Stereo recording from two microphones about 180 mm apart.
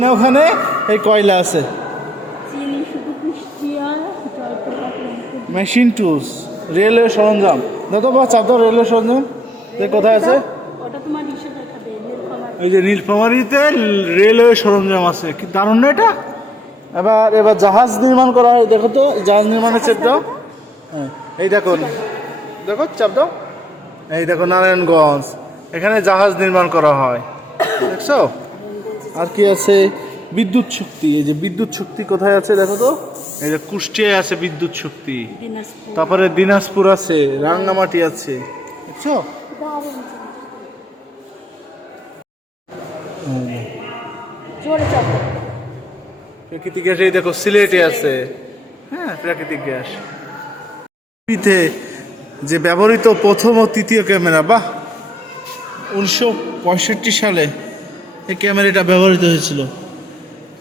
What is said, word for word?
ওখানে এই কয়লা আছে মেশিন টুলস রেলওয়ে সরঞ্জাম দাদা বা চাদর রেলওয়ে সরঞ্জাম কোথায় আছে এই যে নীলফামারীতে রেলওয়ে সরঞ্জাম আছে কি দারুণ না এটা এবার এবার জাহাজ নির্মাণ করা হয় দেখো তো জাহাজ নির্মাণের চাপ দাও হ্যাঁ এই দেখো দেখো চাপ দাও এই দেখো নারায়ণগঞ্জ এখানে জাহাজ নির্মাণ করা হয় দেখছো আর কি আছে বিদ্যুৎ শক্তি এই যে বিদ্যুৎ শক্তি কোথায় আছে দেখো তো এই যে কুষ্টিয়ায় আছে বিদ্যুৎ শক্তি তারপরে দিনাজপুর আছে রাঙ্গামাটি আছে দেখছো প্রাকৃতিক গ্যাস এই দেখো সিলেটে আছে হ্যাঁ প্রাকৃতিক গ্যাস যে ব্যবহৃত প্রথম ও তৃতীয় ক্যামেরা বাহ উনিশশো পঁয়ষট্টি সালে এই ক্যামেরাটা ব্যবহৃত হয়েছিল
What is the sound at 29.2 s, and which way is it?
Speech, 20° right (ahead or behind).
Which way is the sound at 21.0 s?
20° right (ahead or behind).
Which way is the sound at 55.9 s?
30° right (ahead or behind).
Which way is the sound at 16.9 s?
15° right (ahead or behind).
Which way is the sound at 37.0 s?
25° right (ahead or behind).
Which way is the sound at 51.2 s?
15° right (ahead or behind).